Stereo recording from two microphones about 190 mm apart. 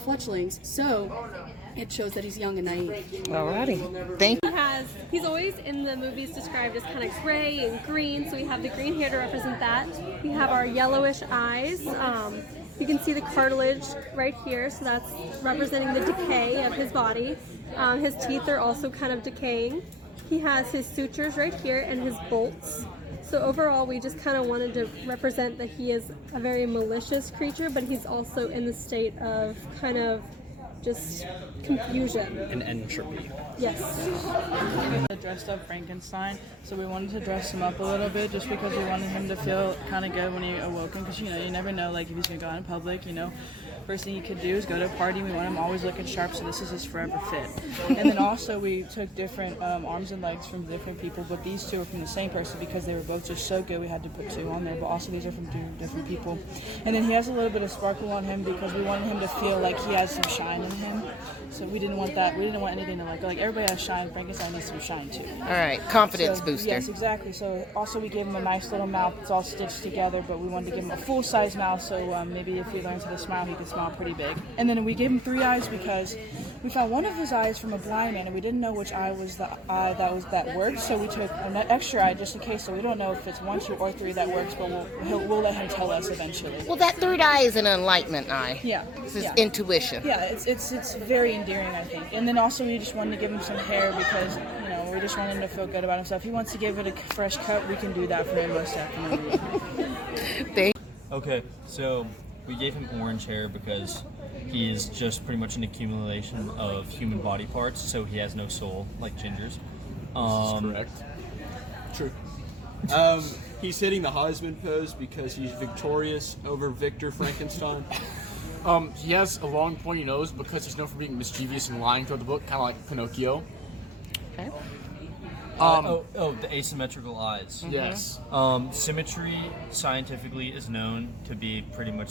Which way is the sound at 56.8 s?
30° right (ahead or behind).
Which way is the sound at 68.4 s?
25° right (ahead or behind).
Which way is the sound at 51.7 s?
35° right (ahead or behind).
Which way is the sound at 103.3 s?
35° right (ahead or behind).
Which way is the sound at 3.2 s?
15° right (ahead or behind).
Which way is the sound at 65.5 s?
Centre (ahead or behind).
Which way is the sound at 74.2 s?
25° right (ahead or behind).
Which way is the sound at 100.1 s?
5° left (ahead or behind).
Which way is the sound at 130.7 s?
45° right (ahead or behind).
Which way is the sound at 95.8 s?
30° right (ahead or behind).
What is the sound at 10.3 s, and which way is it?
A woman's voice, 20° right (ahead or behind).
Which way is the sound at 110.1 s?
35° right (ahead or behind).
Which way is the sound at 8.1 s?
30° right (ahead or behind).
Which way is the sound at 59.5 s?
35° right (ahead or behind).